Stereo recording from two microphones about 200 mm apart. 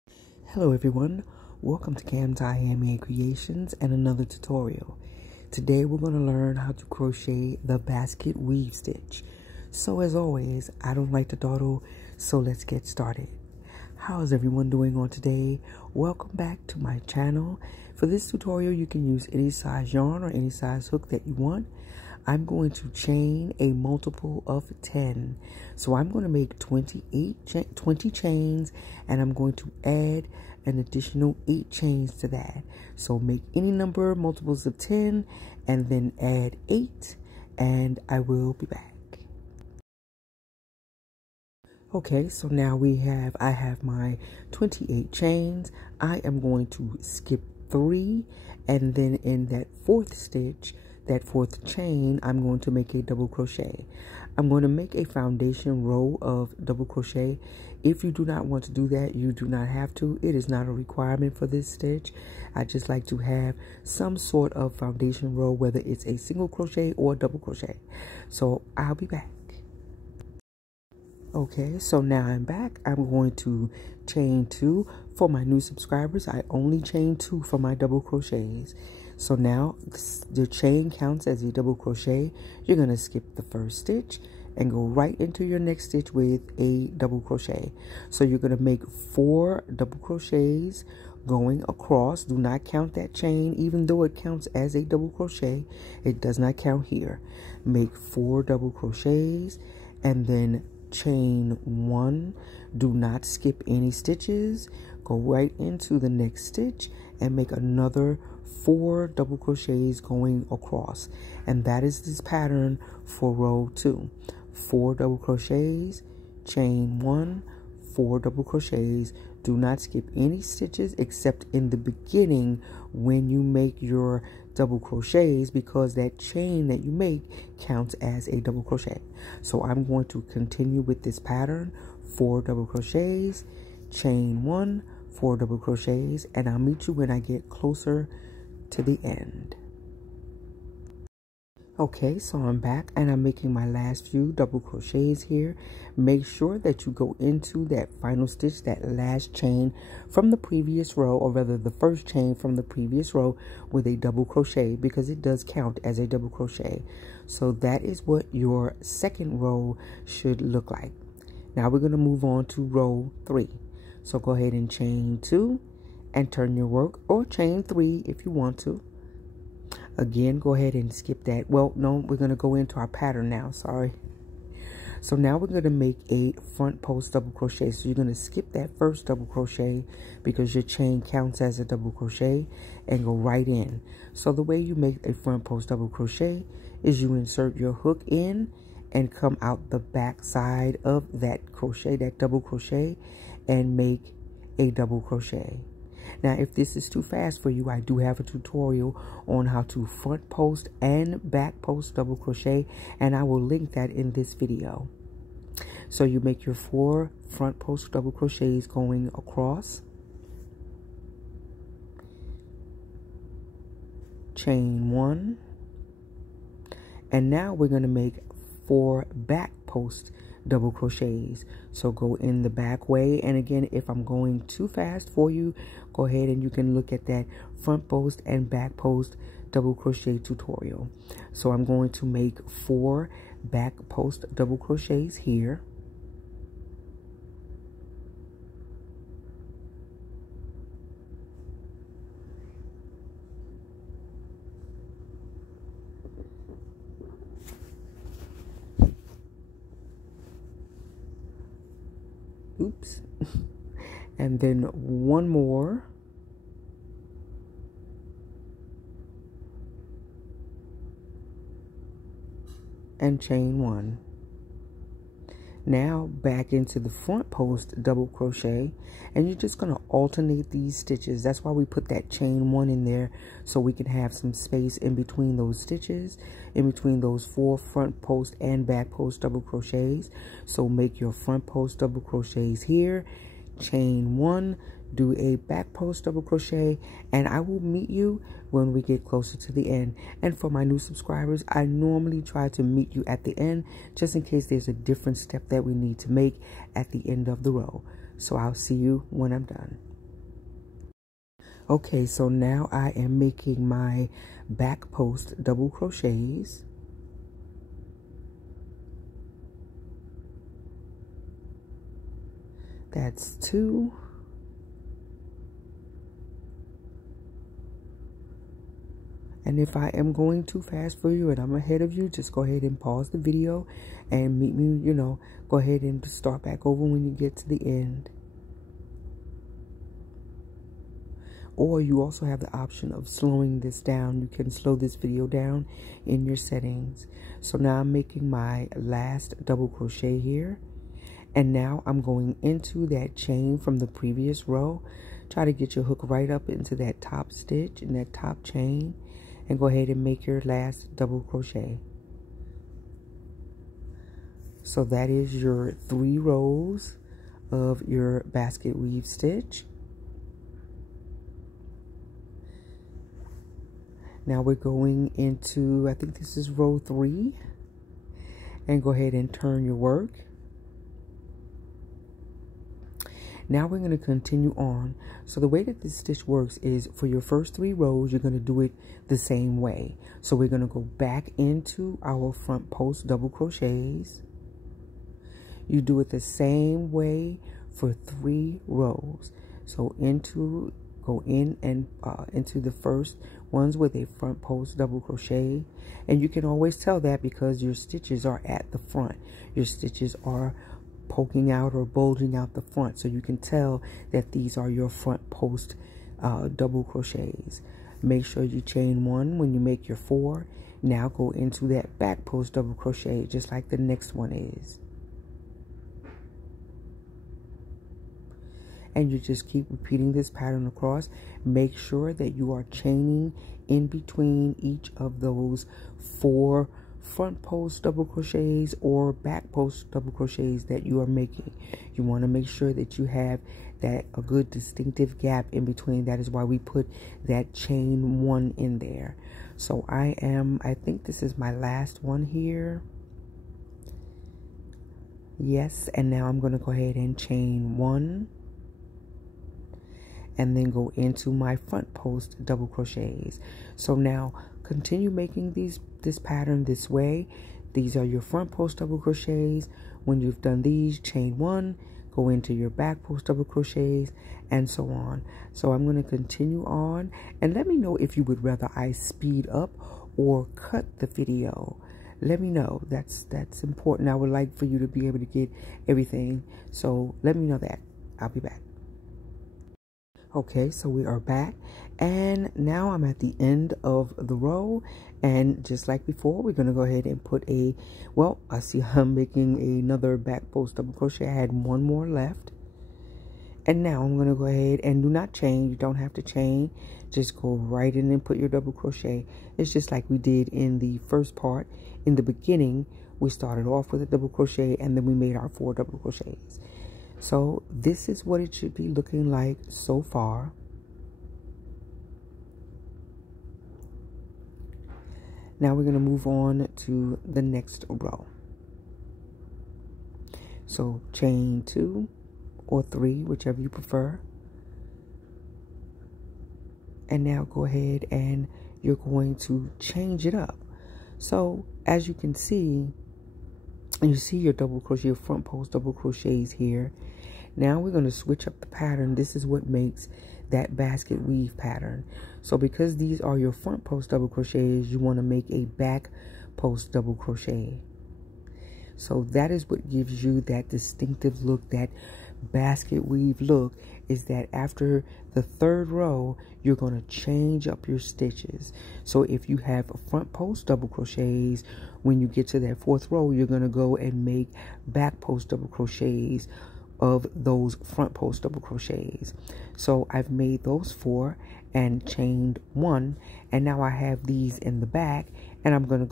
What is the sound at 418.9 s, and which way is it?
Speech, 10° left (ahead or behind).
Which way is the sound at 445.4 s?
10° left (ahead or behind).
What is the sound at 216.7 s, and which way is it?
Speech, 10° left (ahead or behind).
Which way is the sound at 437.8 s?
5° left (ahead or behind).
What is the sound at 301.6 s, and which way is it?
Speech, 15° left (ahead or behind).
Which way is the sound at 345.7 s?
5° left (ahead or behind).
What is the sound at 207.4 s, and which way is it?
Speech, 10° left (ahead or behind).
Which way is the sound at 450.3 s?
10° left (ahead or behind).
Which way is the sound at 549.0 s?
5° left (ahead or behind).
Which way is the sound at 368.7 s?
15° left (ahead or behind).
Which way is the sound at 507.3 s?
10° left (ahead or behind).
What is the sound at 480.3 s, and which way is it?
Speech, 15° left (ahead or behind).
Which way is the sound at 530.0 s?
10° left (ahead or behind).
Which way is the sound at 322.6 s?
15° left (ahead or behind).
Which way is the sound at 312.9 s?
10° left (ahead or behind).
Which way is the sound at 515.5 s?
10° left (ahead or behind).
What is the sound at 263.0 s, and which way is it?
Speech, 10° left (ahead or behind).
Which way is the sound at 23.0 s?
15° left (ahead or behind).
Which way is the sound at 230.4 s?
10° left (ahead or behind).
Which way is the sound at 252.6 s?
10° left (ahead or behind).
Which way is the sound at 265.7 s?
10° left (ahead or behind).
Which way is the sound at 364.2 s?
10° left (ahead or behind).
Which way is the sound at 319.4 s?
15° left (ahead or behind).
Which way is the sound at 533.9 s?
5° left (ahead or behind).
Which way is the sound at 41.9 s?
15° left (ahead or behind).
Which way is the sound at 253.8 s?
10° left (ahead or behind).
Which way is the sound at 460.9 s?
5° left (ahead or behind).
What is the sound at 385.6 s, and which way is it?
Speech, 10° left (ahead or behind).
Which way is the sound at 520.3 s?
10° left (ahead or behind).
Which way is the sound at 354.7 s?
10° left (ahead or behind).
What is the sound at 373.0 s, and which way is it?
Speech, 15° left (ahead or behind).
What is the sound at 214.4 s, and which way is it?
Speech, 10° left (ahead or behind).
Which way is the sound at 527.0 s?
10° left (ahead or behind).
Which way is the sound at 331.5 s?
15° left (ahead or behind).